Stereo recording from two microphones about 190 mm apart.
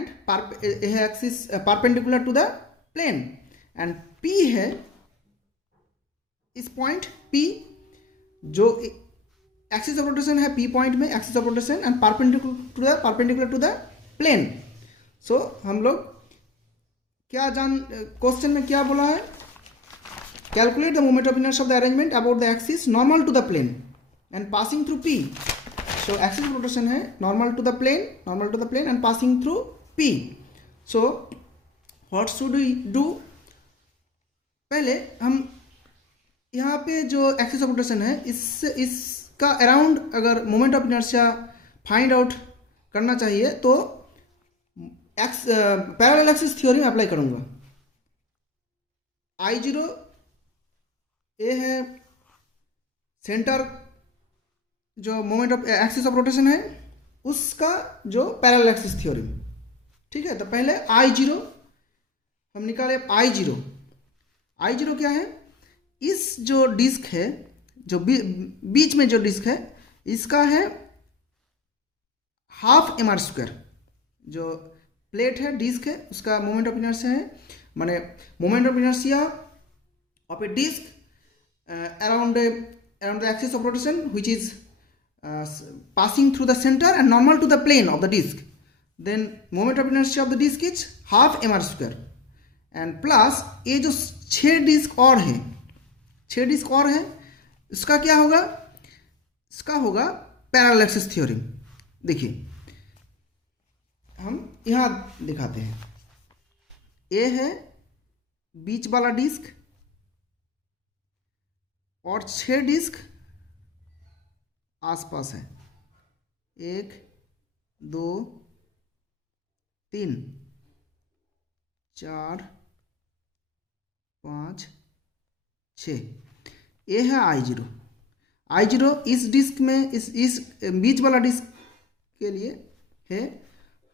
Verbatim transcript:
यह axis perpendicular to the plane and P है इस पॉइंट P जो एक्सिस ऑफ रोटेशन है P पॉइंट में, axis of rotation and perpendicular to the perpendicular to the plane. सो हम लोग क्या जान क्वेश्चन में क्या बोला है, calculate the moment of inertia of the arrangement about the axis normal to the plane and passing through P। So axis of rotation है normal to the plane, normal to the plane and passing through P। So what should we do, पहले हम यहाँ पे जो axis of rotation है इस इसका around अगर moment of inertia find out करना चाहिए तो एक्स पैरेलल एक्सिस थ्योरी में अप्लाई करूँगा। आई जीरो ये है सेंटर जो moment of axis of rotation है उसका जो पैरेलल एक्सिस थ्योरी, ठीक है। तो पहले आई जीरो हम निकाले, आई जीरो आई जीरो क्या है, इस जो डिस्क है जो बी, बीच में जो डिस्क है इसका है हाफ एम आर स्क्वायर, जो प्लेट है डिस्क है उसका मोमेंट ऑफ इनर्शिया है, माने moment of inertia of A disc around around the axis of rotation which is passing through the center and normal to the plane of the disc, then moment of inertia of the disc is half m r square and plus ये जो छः disc और है छः disc और है इसका क्या होगा, इसका होगा पैरेलल एक्सिस थ्योरी। देखिए हम यहाँ दिखाते हैं, ये है बीच वाला डिस्क और छः डिस्क आसपास है, एक दो तीन चार पाँच छः, ये है आई जीरो। आई जीरो इस डिस्क में इस इस बीच वाला डिस्क के लिए है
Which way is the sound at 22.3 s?
40° left (ahead or behind).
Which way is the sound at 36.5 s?
45° left (ahead or behind).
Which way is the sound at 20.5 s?
35° left (ahead or behind).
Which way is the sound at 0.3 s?
50° left (ahead or behind).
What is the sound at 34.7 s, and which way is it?
Speech, 50° left (ahead or behind).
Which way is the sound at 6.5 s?
50° left (ahead or behind).